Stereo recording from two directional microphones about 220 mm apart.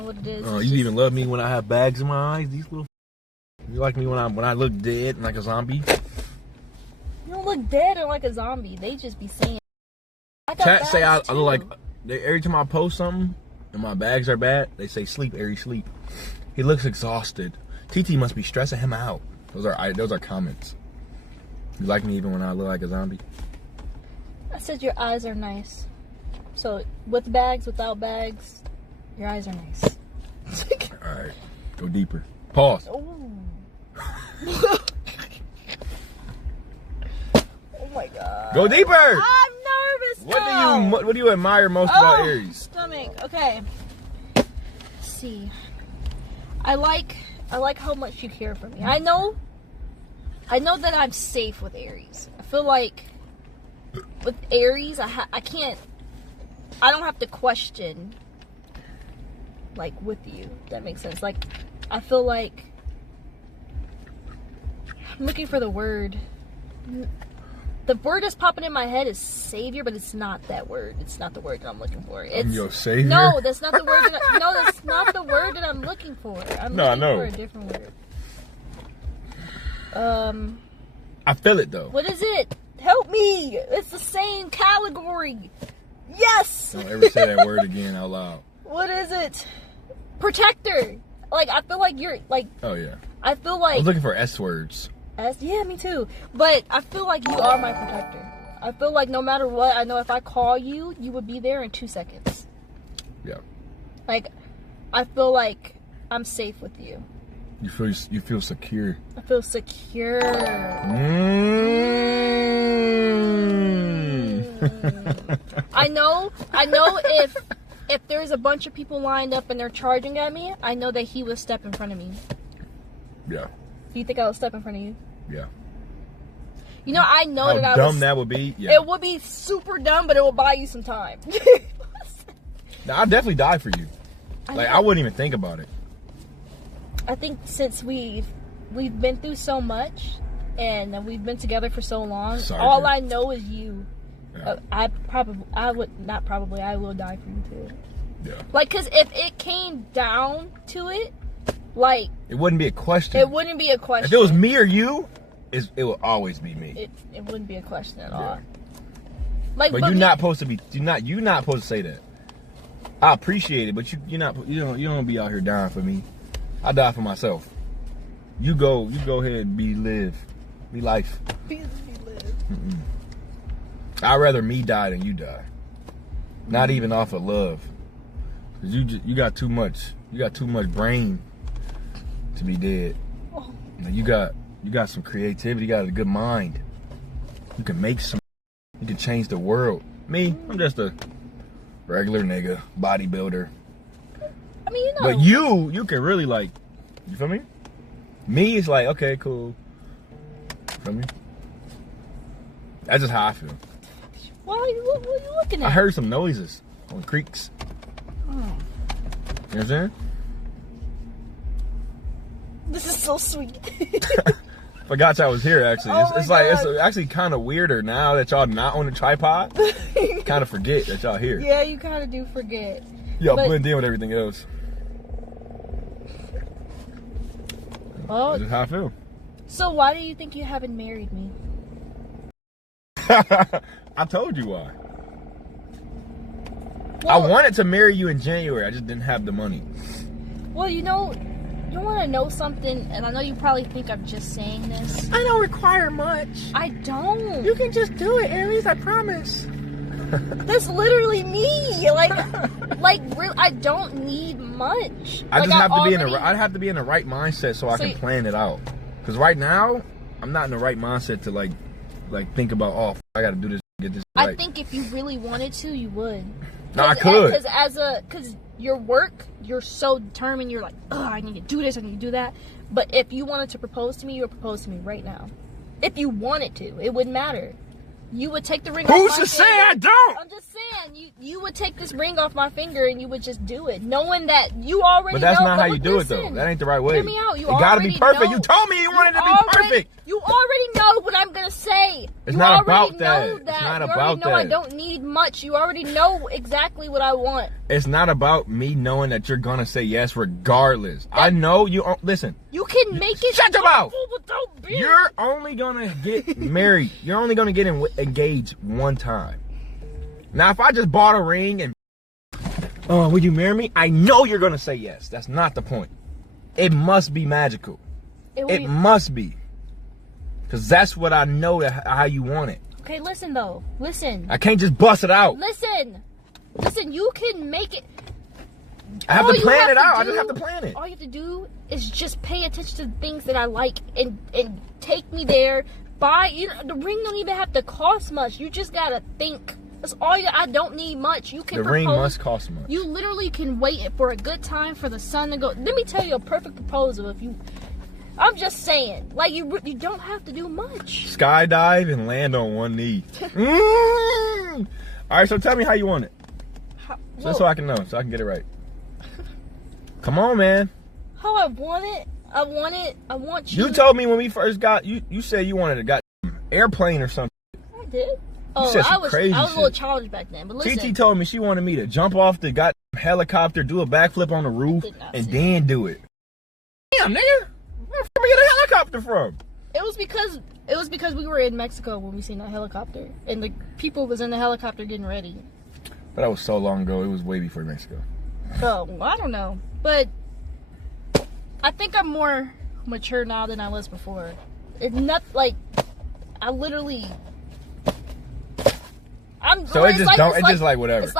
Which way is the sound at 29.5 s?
30° right (ahead or behind).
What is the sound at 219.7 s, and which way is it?
A woman's voice, 15° right (ahead or behind).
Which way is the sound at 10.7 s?
25° left (ahead or behind).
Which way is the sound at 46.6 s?
15° right (ahead or behind).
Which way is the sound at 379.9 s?
15° right (ahead or behind).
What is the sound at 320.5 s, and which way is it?
Speech, 15° left (ahead or behind).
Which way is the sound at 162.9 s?
15° left (ahead or behind).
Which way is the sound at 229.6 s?
15° right (ahead or behind).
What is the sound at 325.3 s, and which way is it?
A woman's voice, 10° right (ahead or behind).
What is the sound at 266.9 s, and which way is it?
A man's voice, 15° left (ahead or behind).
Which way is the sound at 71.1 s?
10° right (ahead or behind).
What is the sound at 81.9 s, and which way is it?
A woman's voice, 10° right (ahead or behind).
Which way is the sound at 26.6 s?
10° right (ahead or behind).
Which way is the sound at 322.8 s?
10° right (ahead or behind).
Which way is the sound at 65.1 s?
10° right (ahead or behind).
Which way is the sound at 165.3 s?
20° left (ahead or behind).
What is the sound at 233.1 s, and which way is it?
A man's voice, 15° left (ahead or behind).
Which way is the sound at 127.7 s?
20° left (ahead or behind).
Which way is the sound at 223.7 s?
20° left (ahead or behind).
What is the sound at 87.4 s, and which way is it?
Speech, 20° left (ahead or behind).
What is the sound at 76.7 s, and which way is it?
Speech, 20° left (ahead or behind).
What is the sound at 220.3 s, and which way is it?
A man's voice, 20° left (ahead or behind).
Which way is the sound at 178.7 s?
25° left (ahead or behind).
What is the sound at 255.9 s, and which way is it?
Speech, 20° left (ahead or behind).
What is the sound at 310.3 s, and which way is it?
Speech, 20° left (ahead or behind).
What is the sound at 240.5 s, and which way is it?
Speech, 10° right (ahead or behind).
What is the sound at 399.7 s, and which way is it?
Speech, 15° left (ahead or behind).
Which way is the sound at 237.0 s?
15° left (ahead or behind).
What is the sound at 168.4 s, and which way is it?
Speech, 15° left (ahead or behind).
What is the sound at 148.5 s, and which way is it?
Speech, 10° right (ahead or behind).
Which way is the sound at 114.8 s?
25° left (ahead or behind).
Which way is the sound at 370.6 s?
20° left (ahead or behind).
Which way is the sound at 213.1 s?
15° right (ahead or behind).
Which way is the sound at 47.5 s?
10° right (ahead or behind).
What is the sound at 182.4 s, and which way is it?
Speech, 15° left (ahead or behind).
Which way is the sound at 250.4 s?
10° right (ahead or behind).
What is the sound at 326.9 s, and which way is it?
A woman's voice, 15° right (ahead or behind).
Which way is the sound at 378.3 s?
15° left (ahead or behind).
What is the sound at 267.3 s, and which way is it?
Speech, 10° right (ahead or behind).